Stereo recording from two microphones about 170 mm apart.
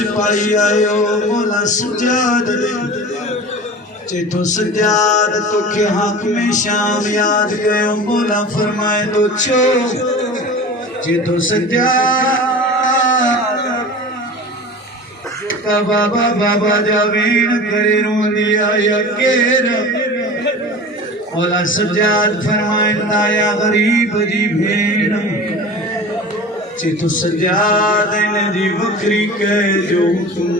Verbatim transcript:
पाई आयो मौला सजाद दे जेठो सजाद तोखे हक में शाम याद गयो मौला फरमाए दो छो जेठो सजाद बाबा बाबा जावीन करे रोंदिया या केर मौला सजाद फरमाए लाया गरीब जी भेण जेठो सजाद इन जी बकरी कह जो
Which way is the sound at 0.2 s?
45° left (ahead or behind).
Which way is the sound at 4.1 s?
45° left (ahead or behind).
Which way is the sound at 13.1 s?
90° left.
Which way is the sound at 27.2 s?
55° left (ahead or behind).